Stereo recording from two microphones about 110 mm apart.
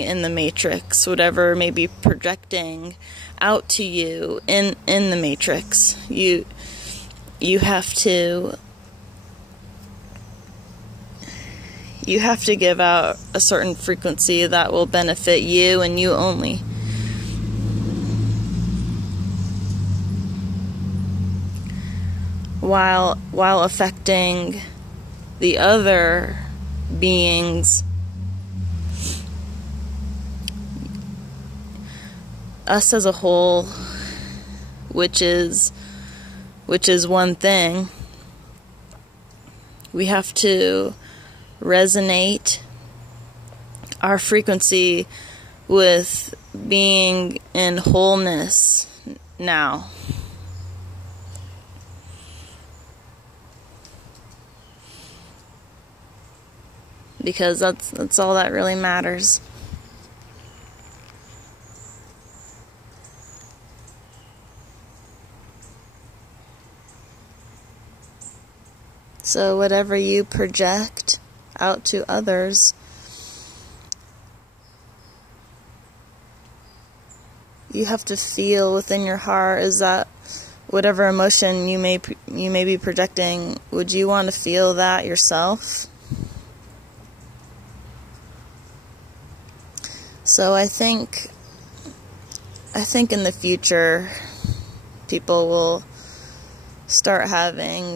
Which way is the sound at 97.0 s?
30° right (ahead or behind).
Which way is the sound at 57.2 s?
45° right (ahead or behind).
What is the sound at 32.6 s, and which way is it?
Speech, 40° right (ahead or behind).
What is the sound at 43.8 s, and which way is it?
Speech, 40° right (ahead or behind).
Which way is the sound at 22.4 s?
45° right (ahead or behind).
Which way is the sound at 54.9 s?
65° right (ahead or behind).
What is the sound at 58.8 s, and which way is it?
Speech, 25° right (ahead or behind).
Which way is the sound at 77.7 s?
35° right (ahead or behind).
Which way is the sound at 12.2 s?
35° right (ahead or behind).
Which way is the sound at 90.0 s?
30° right (ahead or behind).